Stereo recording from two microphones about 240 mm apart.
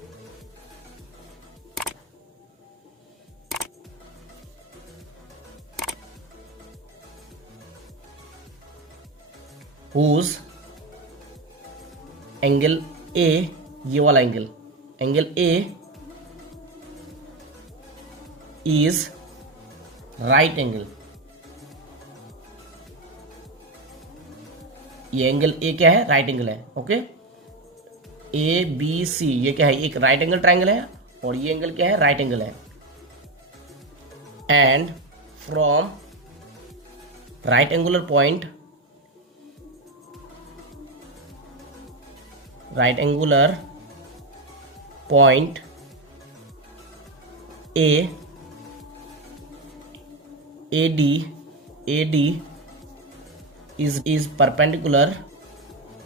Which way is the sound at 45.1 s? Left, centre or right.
Right.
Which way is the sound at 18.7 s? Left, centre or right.
Right.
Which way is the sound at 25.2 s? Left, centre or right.
Right.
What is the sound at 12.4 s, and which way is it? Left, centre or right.
A man's voice, right.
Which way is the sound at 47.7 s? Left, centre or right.
Right.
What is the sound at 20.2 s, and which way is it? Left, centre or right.
Speech, right.